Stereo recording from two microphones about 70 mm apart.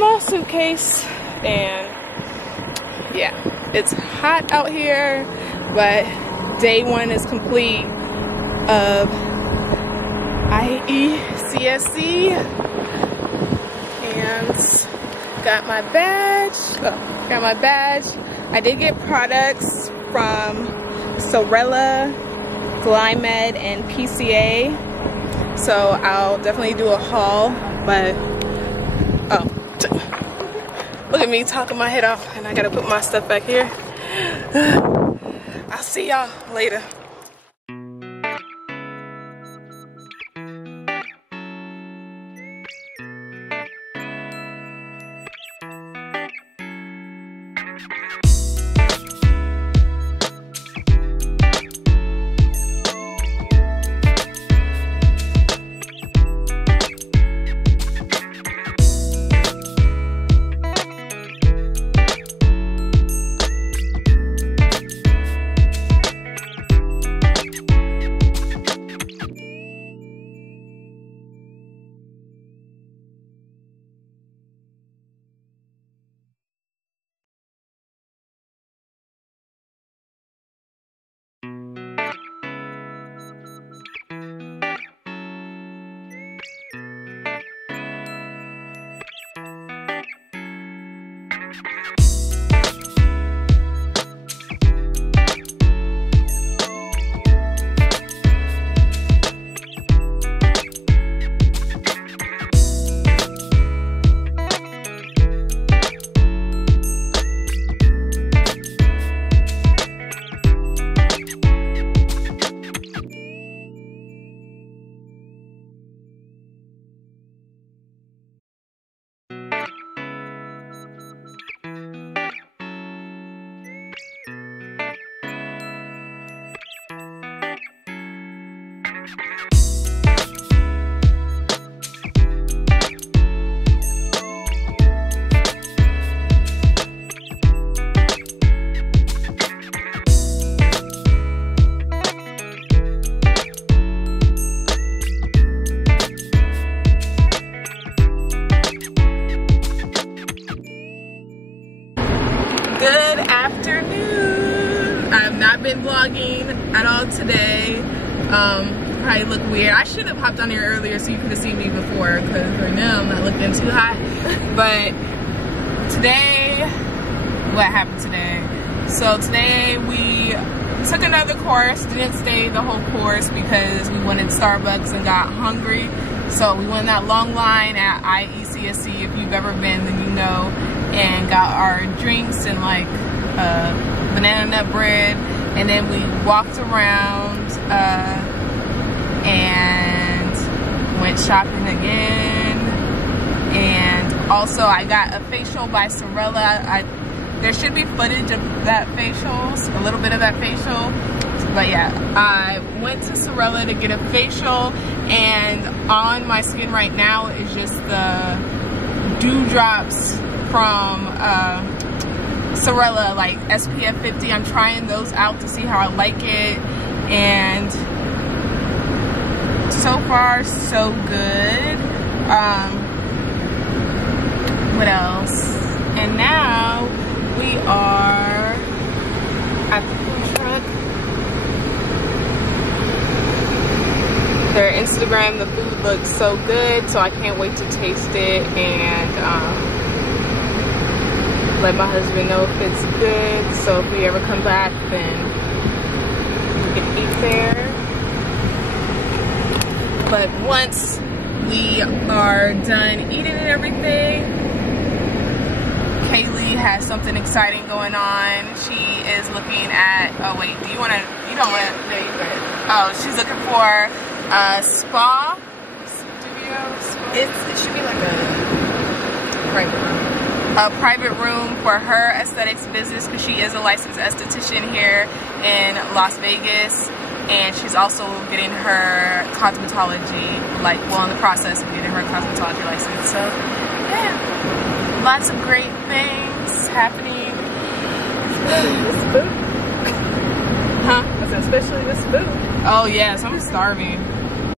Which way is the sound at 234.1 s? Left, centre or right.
Right.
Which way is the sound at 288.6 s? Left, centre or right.
Left.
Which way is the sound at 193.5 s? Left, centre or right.
Right.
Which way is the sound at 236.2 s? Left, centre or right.
Left.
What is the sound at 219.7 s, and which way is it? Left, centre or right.
Speech, right.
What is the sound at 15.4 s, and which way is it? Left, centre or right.
Speech, right.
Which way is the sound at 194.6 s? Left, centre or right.
Right.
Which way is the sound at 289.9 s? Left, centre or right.
Left.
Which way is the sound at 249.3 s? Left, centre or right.
Left.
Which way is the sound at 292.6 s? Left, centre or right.
Right.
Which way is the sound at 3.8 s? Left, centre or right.
Centre.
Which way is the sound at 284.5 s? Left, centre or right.
Left.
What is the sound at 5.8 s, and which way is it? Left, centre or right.
Speech, centre.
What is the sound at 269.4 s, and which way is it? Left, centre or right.
Vehicle, left.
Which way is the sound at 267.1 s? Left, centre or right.
Left.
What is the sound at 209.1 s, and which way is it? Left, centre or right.
Speech, right.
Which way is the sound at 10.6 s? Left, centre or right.
Centre.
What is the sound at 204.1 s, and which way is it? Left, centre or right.
Speech, right.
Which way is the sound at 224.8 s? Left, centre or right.
Right.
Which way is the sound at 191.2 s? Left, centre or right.
Right.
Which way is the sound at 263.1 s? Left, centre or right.
Right.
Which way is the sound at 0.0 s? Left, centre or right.
Left.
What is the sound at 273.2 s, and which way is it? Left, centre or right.
Speech, right.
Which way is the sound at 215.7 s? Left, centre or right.
Right.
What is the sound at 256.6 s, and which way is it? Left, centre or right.
Speech, right.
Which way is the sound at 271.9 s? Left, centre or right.
Right.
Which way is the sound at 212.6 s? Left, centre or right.
Right.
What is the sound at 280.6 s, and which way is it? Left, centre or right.
Speech, right.